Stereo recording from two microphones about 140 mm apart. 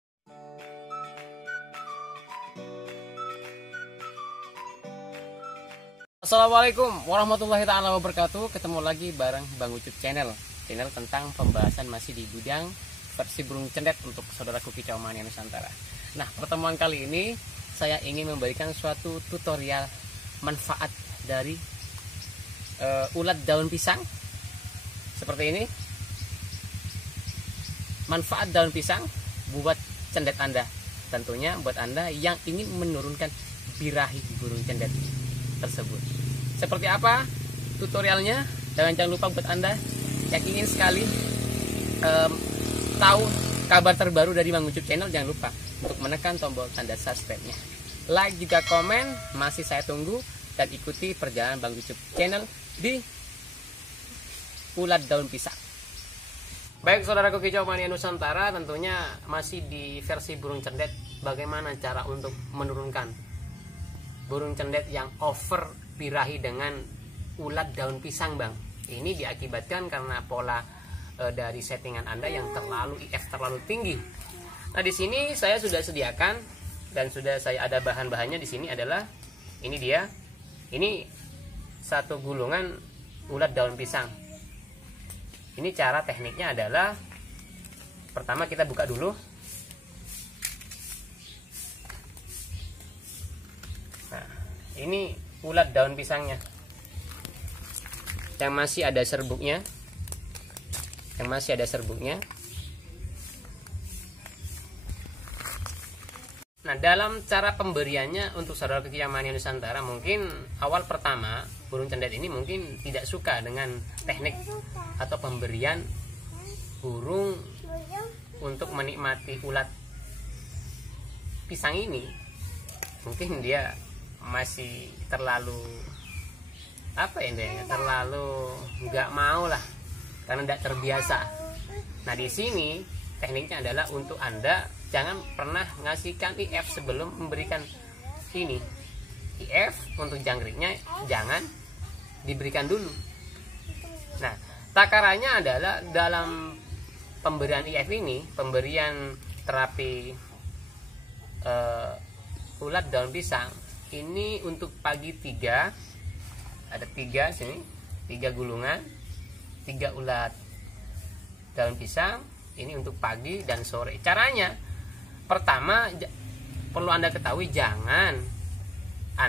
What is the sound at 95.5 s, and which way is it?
Speech, 15° right (ahead or behind).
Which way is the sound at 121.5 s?
10° left (ahead or behind).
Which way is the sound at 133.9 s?
Centre (ahead or behind).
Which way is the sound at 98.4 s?
Centre (ahead or behind).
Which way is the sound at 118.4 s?
Centre (ahead or behind).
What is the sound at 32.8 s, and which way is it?
Speech, 15° right (ahead or behind).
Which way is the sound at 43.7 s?
5° right (ahead or behind).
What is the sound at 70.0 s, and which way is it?
Speech, 5° right (ahead or behind).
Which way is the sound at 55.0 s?
35° right (ahead or behind).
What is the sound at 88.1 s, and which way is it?
Speech, 10° right (ahead or behind).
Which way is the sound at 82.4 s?
5° left (ahead or behind).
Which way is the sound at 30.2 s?
5° right (ahead or behind).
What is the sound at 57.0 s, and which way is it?
Speech, 5° left (ahead or behind).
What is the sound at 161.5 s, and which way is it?
Speech, centre (ahead or behind).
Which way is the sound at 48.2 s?
Centre (ahead or behind).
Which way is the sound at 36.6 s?
5° right (ahead or behind).